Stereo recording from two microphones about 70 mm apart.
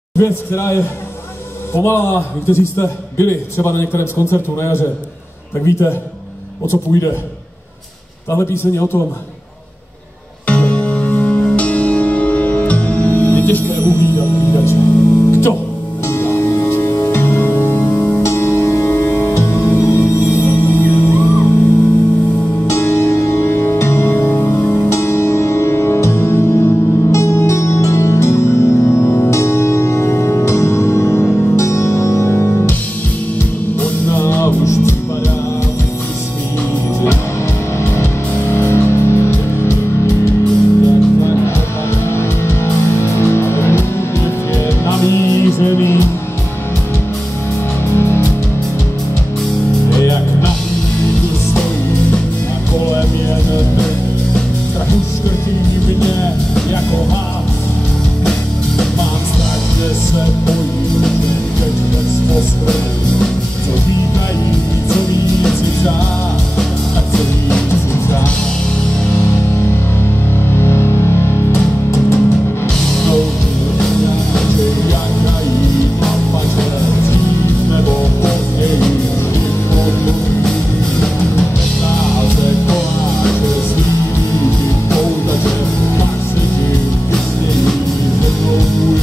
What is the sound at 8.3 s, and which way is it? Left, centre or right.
A man's voice, left.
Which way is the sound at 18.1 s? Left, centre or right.
Left.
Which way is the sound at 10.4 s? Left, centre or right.
Left.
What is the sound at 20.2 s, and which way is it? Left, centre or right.
Music, left.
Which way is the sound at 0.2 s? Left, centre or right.
Left.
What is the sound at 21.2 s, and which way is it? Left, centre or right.
Music, left.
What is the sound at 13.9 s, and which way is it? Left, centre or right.
Music, left.